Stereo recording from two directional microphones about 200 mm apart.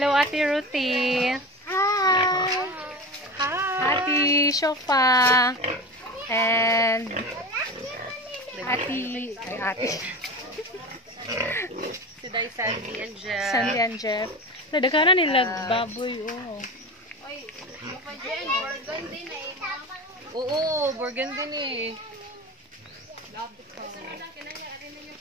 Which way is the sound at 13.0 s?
Centre (ahead or behind).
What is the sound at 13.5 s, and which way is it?
Speech, 15° left (ahead or behind).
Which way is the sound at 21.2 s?
20° right (ahead or behind).